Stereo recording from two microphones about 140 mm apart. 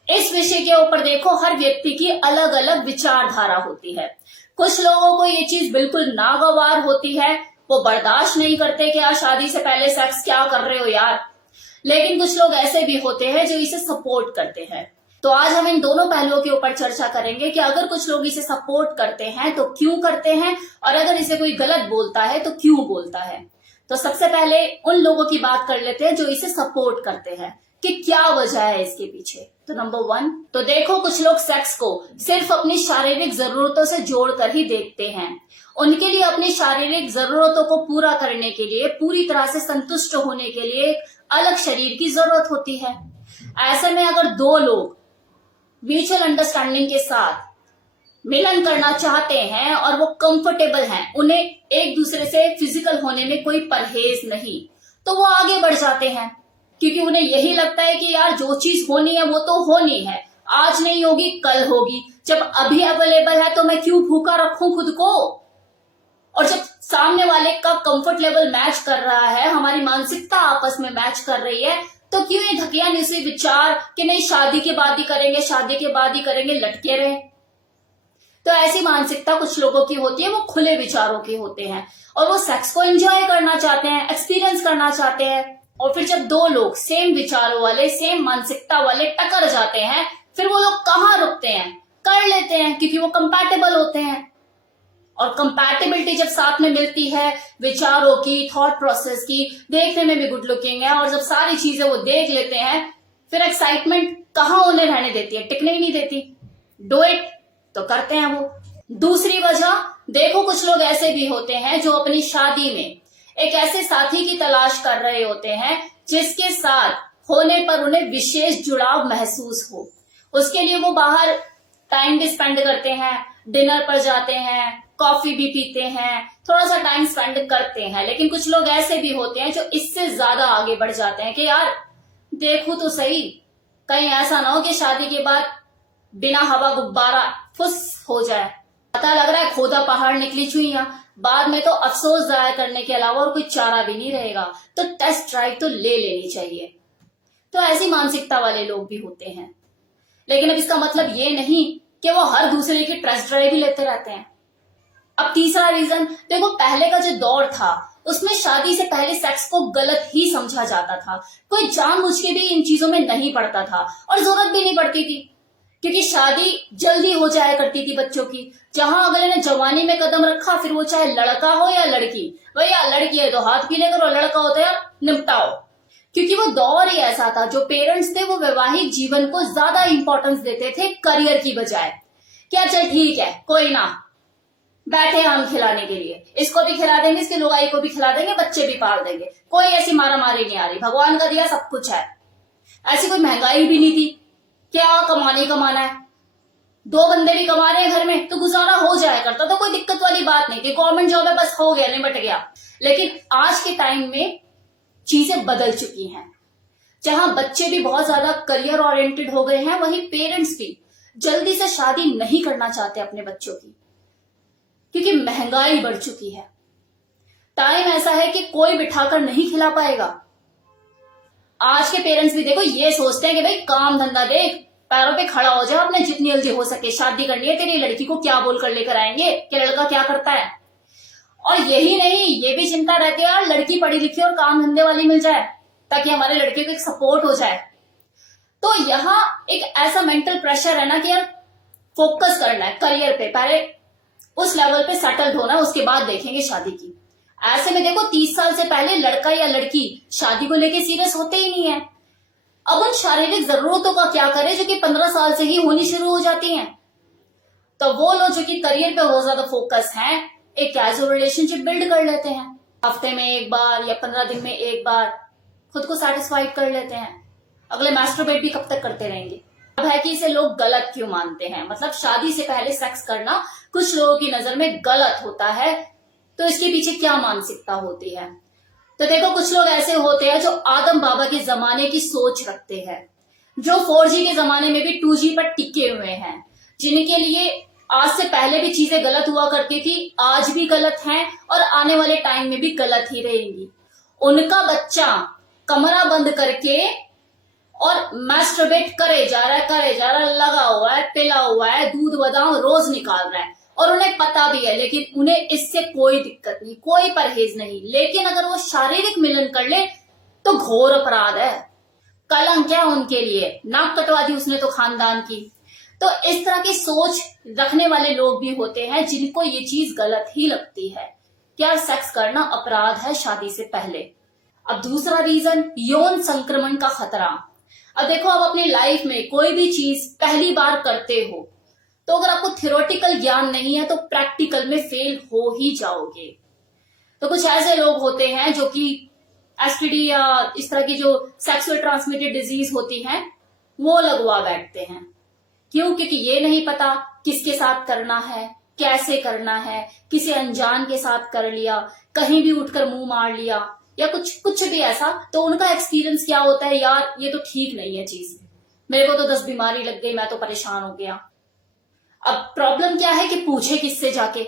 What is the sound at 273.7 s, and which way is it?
A child's voice, 20° left (ahead or behind).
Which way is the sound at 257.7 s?
20° left (ahead or behind).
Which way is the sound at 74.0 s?
20° left (ahead or behind).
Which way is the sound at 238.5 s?
20° left (ahead or behind).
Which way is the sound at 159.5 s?
20° left (ahead or behind).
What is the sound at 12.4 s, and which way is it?
A woman's voice, 20° left (ahead or behind).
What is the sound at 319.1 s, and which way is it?
A woman's voice, 25° left (ahead or behind).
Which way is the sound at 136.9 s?
20° left (ahead or behind).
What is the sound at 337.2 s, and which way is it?
A woman's voice, 25° left (ahead or behind).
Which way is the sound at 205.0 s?
20° left (ahead or behind).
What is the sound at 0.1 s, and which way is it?
A woman's voice, 20° left (ahead or behind).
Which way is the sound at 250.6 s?
20° left (ahead or behind).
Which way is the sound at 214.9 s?
20° left (ahead or behind).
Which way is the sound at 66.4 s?
20° left (ahead or behind).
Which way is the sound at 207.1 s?
20° left (ahead or behind).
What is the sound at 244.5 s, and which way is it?
A woman's voice, 20° left (ahead or behind).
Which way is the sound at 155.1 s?
20° left (ahead or behind).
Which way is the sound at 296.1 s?
20° left (ahead or behind).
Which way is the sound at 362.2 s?
20° left (ahead or behind).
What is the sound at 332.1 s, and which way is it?
A woman's voice, 25° left (ahead or behind).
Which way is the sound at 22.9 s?
20° left (ahead or behind).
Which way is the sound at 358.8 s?
20° left (ahead or behind).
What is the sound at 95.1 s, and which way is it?
A woman's voice, 25° left (ahead or behind).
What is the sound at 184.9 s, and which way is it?
A woman's voice, 20° left (ahead or behind).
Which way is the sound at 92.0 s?
20° left (ahead or behind).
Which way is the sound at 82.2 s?
20° left (ahead or behind).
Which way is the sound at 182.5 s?
20° left (ahead or behind).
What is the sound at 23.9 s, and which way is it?
A woman's voice, 20° left (ahead or behind).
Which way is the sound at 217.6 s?
20° left (ahead or behind).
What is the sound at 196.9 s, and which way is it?
A woman's voice, 20° left (ahead or behind).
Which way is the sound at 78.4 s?
20° left (ahead or behind).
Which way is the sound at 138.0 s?
20° left (ahead or behind).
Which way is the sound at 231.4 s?
20° left (ahead or behind).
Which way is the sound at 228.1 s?
20° left (ahead or behind).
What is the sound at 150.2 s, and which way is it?
A woman's voice, 20° left (ahead or behind).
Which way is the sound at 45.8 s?
20° left (ahead or behind).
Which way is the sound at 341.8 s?
20° left (ahead or behind).